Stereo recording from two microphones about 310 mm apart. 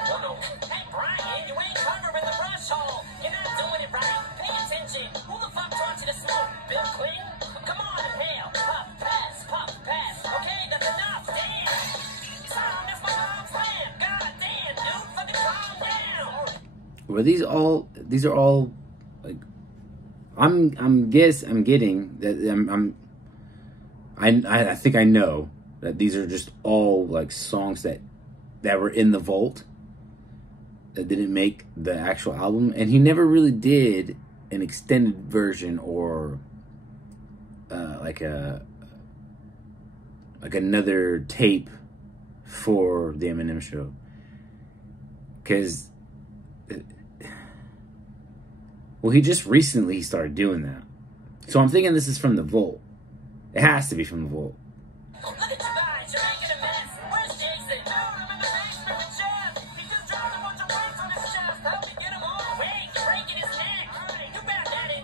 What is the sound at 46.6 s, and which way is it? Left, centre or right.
Burping, centre.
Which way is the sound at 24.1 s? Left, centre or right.
Centre.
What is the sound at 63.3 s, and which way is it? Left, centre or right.
Music, centre.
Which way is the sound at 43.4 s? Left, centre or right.
Centre.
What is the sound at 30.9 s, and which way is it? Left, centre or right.
Speech, centre.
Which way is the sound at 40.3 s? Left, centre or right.
Centre.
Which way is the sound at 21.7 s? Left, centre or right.
Centre.